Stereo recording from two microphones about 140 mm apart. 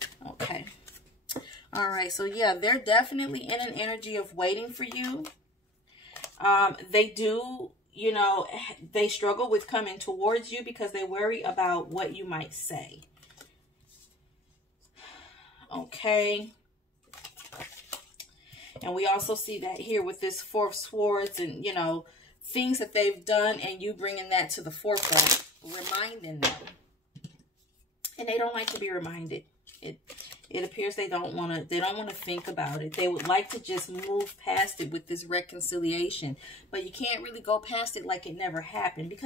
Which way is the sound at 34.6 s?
45° left (ahead or behind).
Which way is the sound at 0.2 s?
45° left (ahead or behind).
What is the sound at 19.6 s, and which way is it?
Speech, 40° left (ahead or behind).